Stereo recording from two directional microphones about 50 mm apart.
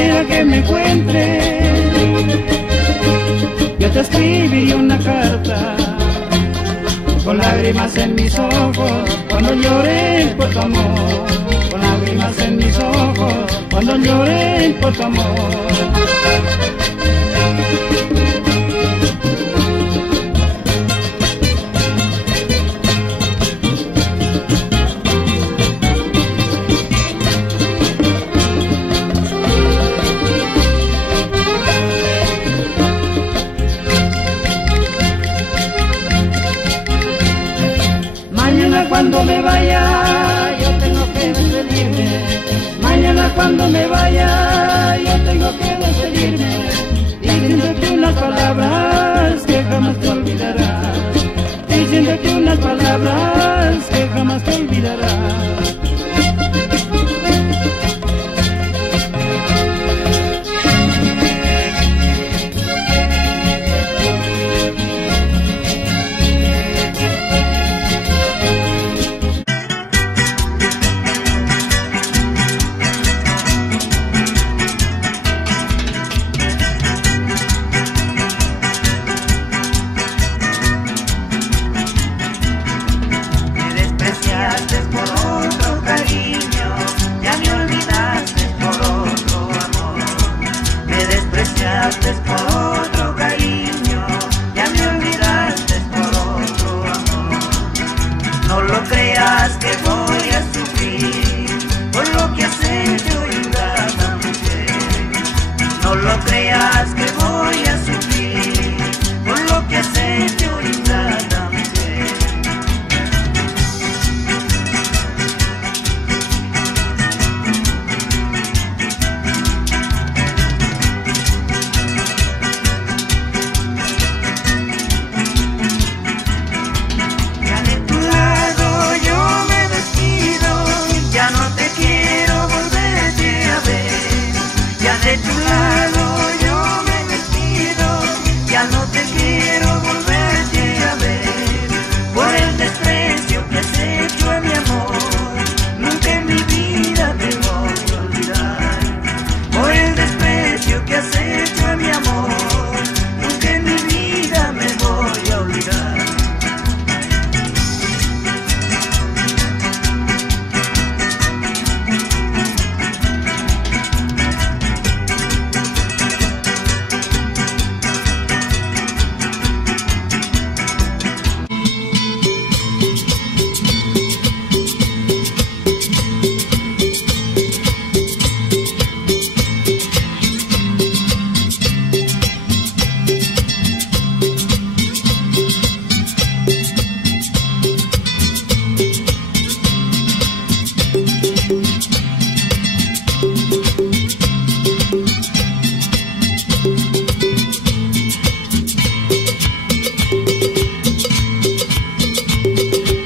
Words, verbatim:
que me encuentre, yo te escribí una carta con lágrimas en mis ojos cuando lloré por tu amor, con lágrimas en mis ojos cuando lloré por tu amor. Cuando me vaya, yo tengo que despedirme. Mañana cuando me vaya, yo tengo que despedirme, diciéndote unas palabras que jamás te olvidarás, diciéndote unas palabras que jamás te olvidarás.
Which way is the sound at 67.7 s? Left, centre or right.
Right.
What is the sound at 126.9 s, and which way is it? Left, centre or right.
Music, left.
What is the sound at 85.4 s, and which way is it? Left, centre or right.
Music, centre.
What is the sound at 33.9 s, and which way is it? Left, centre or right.
Music, right.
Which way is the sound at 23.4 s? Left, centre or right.
Right.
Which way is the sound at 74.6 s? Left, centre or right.
Left.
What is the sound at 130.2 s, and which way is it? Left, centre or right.
Music, centre.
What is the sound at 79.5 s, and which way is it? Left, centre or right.
Music, left.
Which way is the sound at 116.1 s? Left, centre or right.
Left.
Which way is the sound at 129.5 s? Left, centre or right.
Left.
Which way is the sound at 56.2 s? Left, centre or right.
Right.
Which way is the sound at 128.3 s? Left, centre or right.
Centre.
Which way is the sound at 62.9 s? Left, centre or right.
Right.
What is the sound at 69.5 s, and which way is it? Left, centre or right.
Music, left.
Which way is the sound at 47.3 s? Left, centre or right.
Right.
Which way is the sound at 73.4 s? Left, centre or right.
Centre.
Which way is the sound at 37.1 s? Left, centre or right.
Right.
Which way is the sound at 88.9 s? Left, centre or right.
Left.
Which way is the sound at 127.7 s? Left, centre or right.
Left.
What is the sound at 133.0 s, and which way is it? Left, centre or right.
Music, centre.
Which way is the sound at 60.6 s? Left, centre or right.
Right.